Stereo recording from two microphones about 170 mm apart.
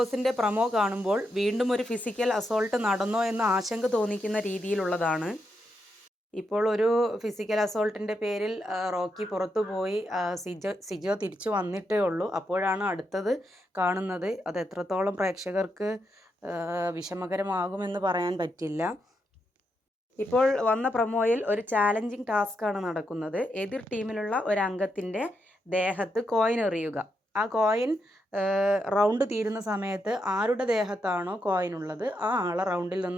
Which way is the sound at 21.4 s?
10° right (ahead or behind).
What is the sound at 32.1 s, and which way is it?
Speech, 10° right (ahead or behind).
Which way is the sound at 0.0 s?
Centre (ahead or behind).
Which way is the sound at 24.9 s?
5° right (ahead or behind).